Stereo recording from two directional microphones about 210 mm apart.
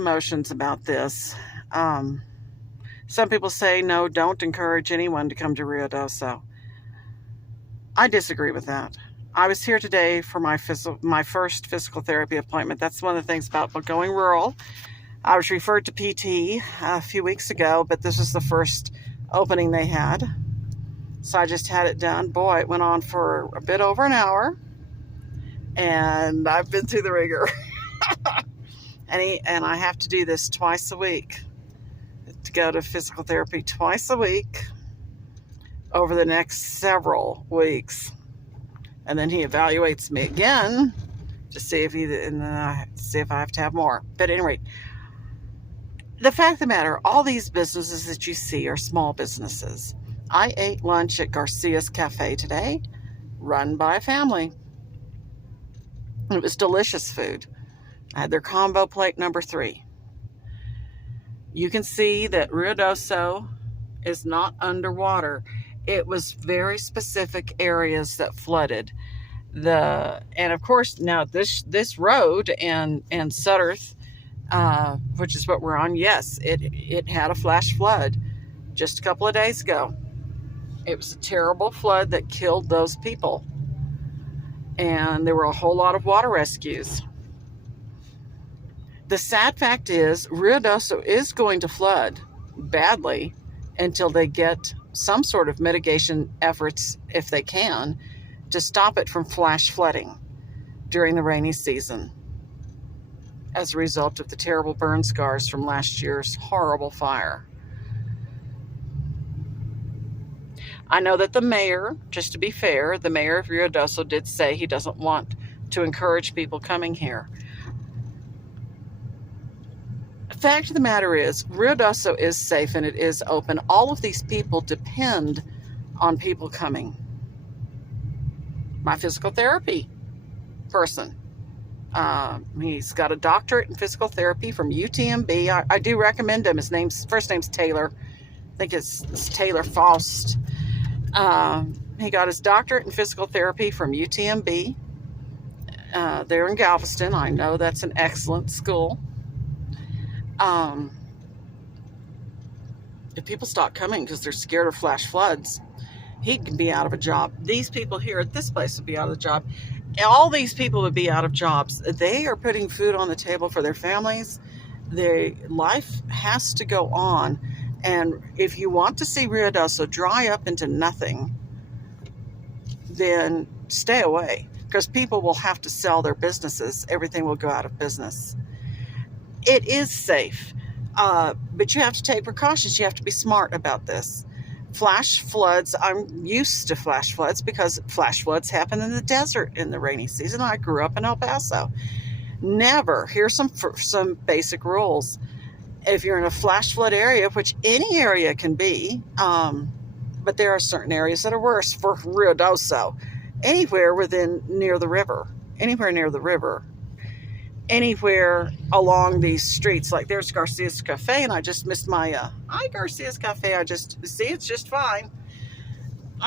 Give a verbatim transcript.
emotions about this. Um, some people say, no, don't encourage anyone to come to Ruidoso. I disagree with that. I was here today for my phys- my first physical therapy appointment. That's one of the things about going rural. I was referred to P T a few weeks ago, but this is the first opening they had. So I just had it done. Boy, it went on for a bit over an hour. And I've been through the ringer. and, he, and I have to do this twice a week. To go to physical therapy twice a week over the next several weeks. And then he evaluates me again to see if he and uh, see if I have to have more. But at any rate, the fact of the matter, all these businesses that you see are small businesses. I ate lunch at Garcia's Cafe today, run by a family. It was delicious food. I had their combo plate number three. You can see that Ruidoso is not underwater. It was very specific areas that flooded. The and of course now this this road and and Sutterth, uh, which is what we're on. Yes, it it had a flash flood just a couple of days ago. It was a terrible flood that killed those people, and there were a whole lot of water rescues. The sad fact is, Ruidoso is going to flood badly until they get some sort of mitigation efforts, if they can, to stop it from flash flooding during the rainy season as a result of the terrible burn scars from last year's horrible fire. I know that the mayor, just to be fair, the mayor of Ruidoso did say he doesn't want to encourage people coming here. The fact of the matter is, Ruidoso is safe and it is open. All of these people depend on people coming. My physical therapy person, uh, he's got a doctorate in physical therapy from U T M B. I, I do recommend him. His name's first name's Taylor. I think it's, it's Taylor Faust. Uh, he got his doctorate in physical therapy from U T M B. Uh, they're in Galveston. I know that's an excellent school. Um, if people stop coming because they're scared of flash floods, he can be out of a job. These people here at this place would be out of a job. All these people would be out of jobs. They are putting food on the table for their families. Their life has to go on. And if you want to see Ruidoso dry up into nothing, then stay away, because people will have to sell their businesses. Everything will go out of business. It is safe, uh, but you have to take precautions. You have to be smart about this. Flash floods, I'm used to flash floods because flash floods happen in the desert in the rainy season. I grew up in El Paso. Never, here's some, some basic rules. If you're in a flash flood area, which any area can be, um, but there are certain areas that are worse for Ruidoso. Anywhere within, near the river, anywhere near the river. Anywhere along these streets, like there's Garcia's Cafe, and I just missed my, uh, hi Garcia's Cafe, I just, see, it's just fine.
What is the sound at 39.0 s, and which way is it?
Speech, 20° right (ahead or behind).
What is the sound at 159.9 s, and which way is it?
Speech, centre (ahead or behind).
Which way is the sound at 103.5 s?
15° right (ahead or behind).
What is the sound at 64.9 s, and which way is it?
Speech, 10° right (ahead or behind).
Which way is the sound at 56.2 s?
20° right (ahead or behind).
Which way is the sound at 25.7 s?
20° right (ahead or behind).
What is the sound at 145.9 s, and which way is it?
Speech, 20° right (ahead or behind).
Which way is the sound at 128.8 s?
20° right (ahead or behind).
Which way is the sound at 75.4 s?
Centre (ahead or behind).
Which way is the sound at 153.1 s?
20° right (ahead or behind).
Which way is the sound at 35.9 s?
15° right (ahead or behind).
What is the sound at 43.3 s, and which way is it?
Speech, 15° right (ahead or behind).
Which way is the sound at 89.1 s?
15° right (ahead or behind).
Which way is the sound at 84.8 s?
15° right (ahead or behind).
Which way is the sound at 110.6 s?
10° right (ahead or behind).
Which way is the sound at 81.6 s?
10° right (ahead or behind).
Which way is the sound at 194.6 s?
15° right (ahead or behind).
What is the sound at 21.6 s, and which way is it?
Speech, 15° right (ahead or behind).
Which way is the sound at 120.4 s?
20° right (ahead or behind).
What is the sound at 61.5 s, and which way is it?
Speech, 15° right (ahead or behind).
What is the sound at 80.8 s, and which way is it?
Speech, 25° right (ahead or behind).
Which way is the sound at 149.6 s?
20° right (ahead or behind).